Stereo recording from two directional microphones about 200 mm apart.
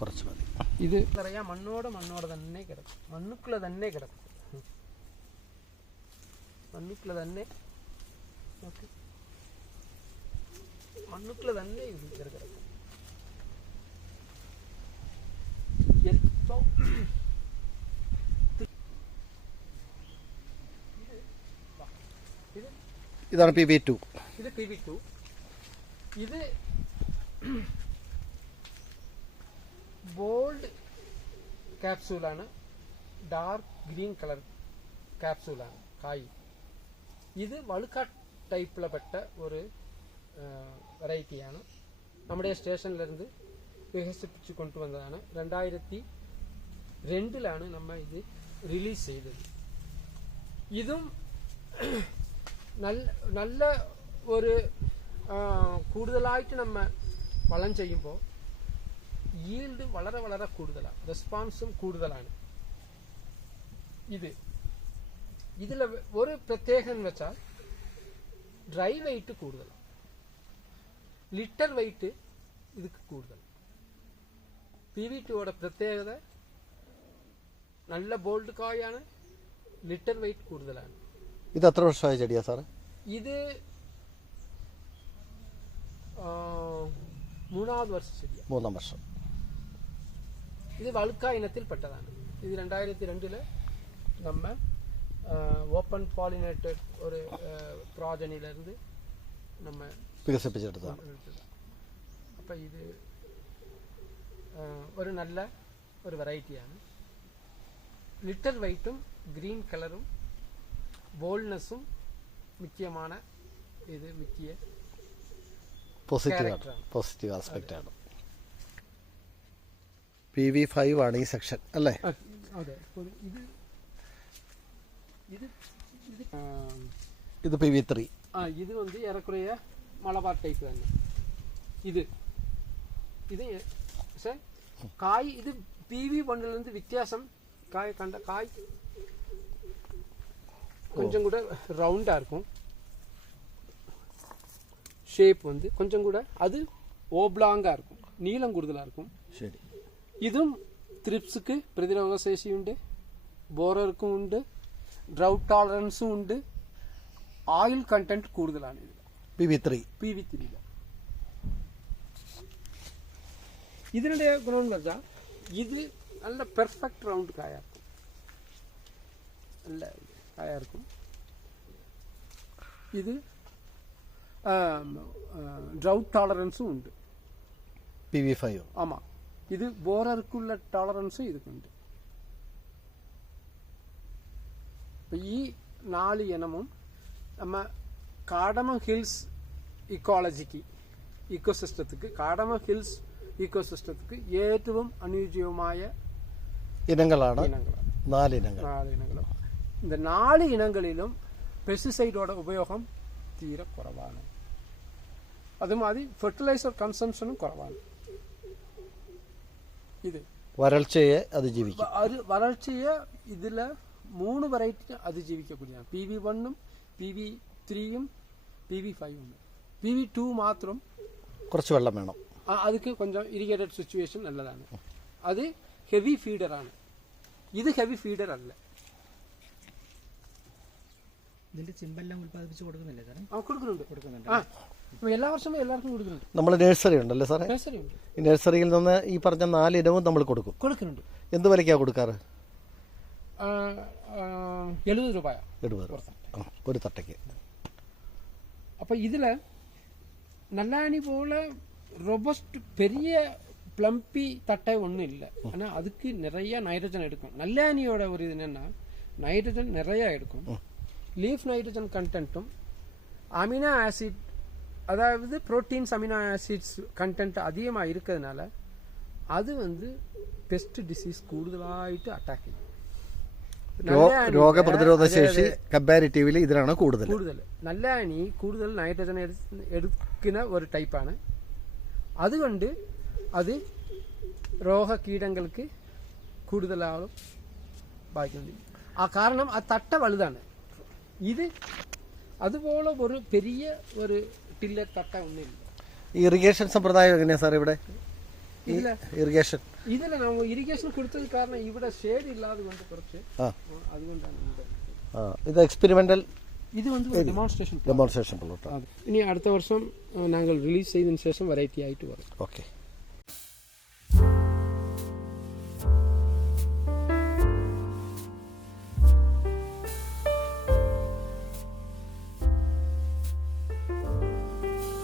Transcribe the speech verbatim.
കുറച്ച് മതി. ഇത് പറയാം മണ്ണോട് മണ്ണോട് തന്നെ കിടക്കും, മണ്ണുക്കുള്ള തന്നെ കിടക്കും, മണ്ണുക്കുള്ള തന്നെ ഓക്കെ, മണ്ണുക്കുള്ള തന്നെ ഇത് കിടക്കും. ഇതാണ് പി വി ടു. ഇത് പി വി ടു. ഇത് ബോൾഡ് ക്യാപ്സൂളാണ്, ഡാർക്ക് ഗ്രീൻ കളർ ക്യാപ്സൂളാണ് കായ്. ഇത് വളുക്ക ടൈപ്പിൽപ്പെട്ട ഒരു വെറൈറ്റിയാണ്. നമ്മുടെ സ്റ്റേഷനിലിருந்து വികസിപ്പിച്ചു കൊണ്ടുവന്നതാണ്. രണ്ടായിരത്തി രണ്ടിലാണ് നമ്മൾ ഇത് റിലീസ് ചെയ്തത്. ഇതും നല്ല നല്ല ഒരു കൂടുതലായിട്ട് നമ്മൾ വളം ചെയ്യുമ്പോൾ ഈൽഡ് വളരെ വളരെ കൂടുതലാണ്, റെസ്പോൺസും കൂടുതലാണ്. ഇത് ഇതിലെ ഒരു പ്രത്യേകത എന്ന് വെച്ചാൽ ഡ്രൈ വെയിറ്റ് കൂടുതലാണ്, ലിറ്റർ വെയിറ്റ് ഇത് കൂടുതൽ. പി വി ടുയുടെ പ്രത്യേകത നല്ല ബോൾഡ് കായാണ്, ലിറ്റർ വെയിറ്റ് കൂടുതലാണ്. ഇത് എത്ര വർഷമായ ചെടിയാ സാറ്? ഇത് മൂന്നാമത് വർഷം ചെടിയാണ്. മൂന്നാം വർഷം. ഇത് വളുക്ക ഇനത്തിൽപ്പെട്ടതാണ്. ഇത് രണ്ടായിരത്തി രണ്ടില് നമ്മൾ ഓപ്പൺ പോളിനേറ്റഡ് ഒരു പ്രോജനിലിருந்து നമ്മൾ വികസിപ്പിച്ചെടുത്തതാണ്. അപ്പം ഇത് ഒരു നല്ല ഒരു വെറൈറ്റിയാണ്. ലിറ്റർ വെയിറ്റും ഗ്രീൻ കളറും ബോൾഡ്നെസ്സും മുഖ്യമാണ്. ഇത് മുഖ്യ പോസിറ്റീവ് ആസ്പെക്റ്റ് ആണ്. പി വി ഫൈവ് ആണ് ഈ സെക്ഷൻ അല്ലേ? അതെ. ഇത് ഇത് പി വി ത്രീ. ആ ഇത് வந்து ഏറെക്കുறைய മലബാർ ടൈപ്പ് തന്നെ. ഇത് ഇത് കായ് ഇത് പി വി വണ്ണിൽ നിന്ന് വ്യത്യാസം காய் கண்ட காய் கொஞ்சம் கூட ரவுண்டா இருக்கும், ஷேப் வந்து கொஞ்சம் கூட அது ஓப்லாங்கா இருக்கும், நீளம் கூடுதலா இருக்கும். சரி. இதுவும் த்ரிப்ஸுக்கு பிரதிரோத சேஷி உண்டு, போரருக்கும் உண்டு, ட்ரவுட் டாலரன்ஸும் உண்டு, ஆயில் கண்டென்ட் கூடுதலான இது P V three. P V three ഇതിന്റെ ഗുണം എന്ന് വെച്ചാൽ ഇത് നല്ല പെർഫെക്റ്റ് റൗണ്ട് കായ. நல்ல காயாக இருக்கும். இது ட்ரவுட் டாலரன்ஸும் உண்டு. P V five. ஆமாம், இது போரருக்குள்ள டாலரன்ஸும் இதுக்கு உண்டு. ഈ നാല് ഇനമും നമ്മ കാർഡമം ഹിൽസ് ഇക്കോളജിക്ക് ഇക്കോസിസ്റ്റത്തിക്ക് കാർഡമം ഹിൽസ് ഇക്കോസിസ്റ്റത്തിക്ക് ഏറ്റവും അനുയോജ്യമായ ഇനങ്ങളാണ് നാല് ഇനങ്ങൾ. നാല് ഇനങ്ങളും இந்த നാല് ഇനങ്ങളിലും പെസ്റ്റിസൈഡോட ഉപയോഗം തീരെ കുറവാണ്. അതുമാതിരി ഫെർട്ടിലൈസർ കൺസംഷനും കുറവാണ്. ഇത് വരൾച്ചയെ അതിജീവിക്കും. വരൾച്ചയെ ഇതില് മൂന്ന് വെറൈറ്റി അതിജീവിക്കக்கூடிയതാണ്. പി വി വണ്ണും പി വി ത്രീയും പി വി ഫൈവും. പി വി ടു മാത്രം കുറച്ച് വെള്ളം വേണം. அதுக்கு கொஞ்சம் இரிகேட்டட் സിറ്റുവേഷൻ നല്ലതാണ്. അത് ഹെവി ഫീഡറാണ്. ഇത് ഹെവി ഫീഡർ അല്ല. ഇതിന്റെ ചിമ്പെല്ലാം ഉൽപ്പാദിപ്പിച്ച് കൊടുക്കുന്നില്ലേ സാറേ? ആ, കൊടുക്കുന്നുണ്ട് കൊടുക്കുന്നുണ്ട് എല്ലാ വർഷവും എല്ലാവർക്കും കൊടുക്കുന്നുണ്ട്. നമ്മൾ നഴ്സറി ഉണ്ടല്ലേ സാറേ? നഴ്സറി ഉണ്ട്. ഈ നഴ്സറിയിൽ നിന്ന് ഈ പറഞ്ഞ നാല് ഇനവും നമ്മൾ കൊടുക്കും. കൊടുക്കുന്നുണ്ട്. എന്ത് വിലയ്ക്കാണ് കൊടുക്കാറ്? എഴുപത് രൂപ. എഴുപത് രൂപ ഒരു തട്ടയ്ക്ക്. അപ്പൊ ഇതില് നല്ലാണി പോലെ റോബസ്റ്റ് பெரிய பிளம்பி தட்டை ஒன்றும் இல்லை. ஆனால் அதுக்கு நிறைய நைட்ரஜன் எடுக்கும். நல்லானியோட ஒரு இது என்னன்னா நைட்ரஜன் நிறைய எடுக்கும். லீஃப் நைட்ரஜன் கண்டென்ட்டும் அமினோ ஆசிட் அதாவது புரோட்டீன்ஸ் அமினோ ஆசிட்ஸ் கண்டென்ட் அதிகமாக இருக்கிறதுனால அது வந்து பெஸ்ட் டிசீஸ் കൂടുതലായിട്ട് അറ്റാക്ക് ചെയ്യും. രോഗപ്രതിരോധ ശേഷി കമ്പാരിറ്റീവ്ലി ഇതിനാണ് കൂടുതൽ കൂടുതൽ നല്ലാനി കൂടുതൽ നൈട്രജൻ എടുക്കുന്ന ഒരു ടൈപ്പാണ്. അതുകൊണ്ട് അത് രോഗകീടങ്ങൾക്ക് കൂടുതലാളും ബാധിക്കുന്നുണ്ട്. ആ കാരണം ആ തട്ട വലുതാണ്. ഇത് അതുപോലെ ഒരു പെരിയ ഒരു ടില്ലർ തട്ട ഒന്നുമില്ല. ഇറിഗേഷൻ സമ്പ്രദായം എങ്ങനെയാ സാർ ഇവിടെ? ഇറിഗേഷൻ ഇതിൽ നമ്മൾ ഇറിഗേഷൻ കൊടുത്തത് കാരണം ഇവിടെ ഷേഡ് ഇല്ലാതെ കൊണ്ട് കുറച്ച് അതുകൊണ്ടാണ് ഇത് എക്സ്പെരിമെന്റൽ. ഇത് வந்து ഡെമോൺസ്ട്രേഷൻ ഡെമോൺസ്ട്രേഷൻ പ്ലോട്ട്. ഇനി അടുത്ത വർഷം ഞങ്ങൾ റിലീസ് ചെയ്തതിനു ശേഷം വെറൈറ്റി ആയിട്ട് വരും. ഓക്കെ.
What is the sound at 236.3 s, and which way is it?
Speech, centre (ahead or behind).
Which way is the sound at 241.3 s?
Centre (ahead or behind).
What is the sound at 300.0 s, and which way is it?
Speech, 45° right (ahead or behind).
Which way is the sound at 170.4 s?
15° right (ahead or behind).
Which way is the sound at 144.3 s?
15° left (ahead or behind).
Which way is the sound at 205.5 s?
15° right (ahead or behind).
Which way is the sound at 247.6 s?
30° right (ahead or behind).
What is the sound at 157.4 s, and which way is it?
Speech, 15° right (ahead or behind).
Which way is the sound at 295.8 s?
Centre (ahead or behind).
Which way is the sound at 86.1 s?
20° left (ahead or behind).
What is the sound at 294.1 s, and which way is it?
Speech, 50° right (ahead or behind).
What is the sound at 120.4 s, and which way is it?
Speech, 5° right (ahead or behind).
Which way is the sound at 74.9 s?
20° left (ahead or behind).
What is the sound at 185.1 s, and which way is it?
Speech, 20° right (ahead or behind).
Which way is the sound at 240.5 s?
25° right (ahead or behind).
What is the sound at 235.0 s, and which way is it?
Speech, 20° right (ahead or behind).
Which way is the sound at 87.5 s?
20° left (ahead or behind).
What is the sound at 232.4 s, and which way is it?
Speech, 55° right (ahead or behind).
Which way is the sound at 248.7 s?
40° right (ahead or behind).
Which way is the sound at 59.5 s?
20° left (ahead or behind).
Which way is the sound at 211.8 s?
15° right (ahead or behind).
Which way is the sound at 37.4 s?
20° left (ahead or behind).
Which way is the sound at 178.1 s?
Centre (ahead or behind).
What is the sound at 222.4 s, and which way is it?
A man's voice, 25° right (ahead or behind).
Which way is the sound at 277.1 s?
10° right (ahead or behind).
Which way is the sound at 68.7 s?
20° left (ahead or behind).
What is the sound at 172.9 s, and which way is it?
Speech, 15° right (ahead or behind).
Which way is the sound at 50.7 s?
25° left (ahead or behind).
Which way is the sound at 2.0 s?
30° left (ahead or behind).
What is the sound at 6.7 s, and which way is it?
Speech, 10° left (ahead or behind).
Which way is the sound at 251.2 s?
40° right (ahead or behind).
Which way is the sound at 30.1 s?
15° left (ahead or behind).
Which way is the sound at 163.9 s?
40° right (ahead or behind).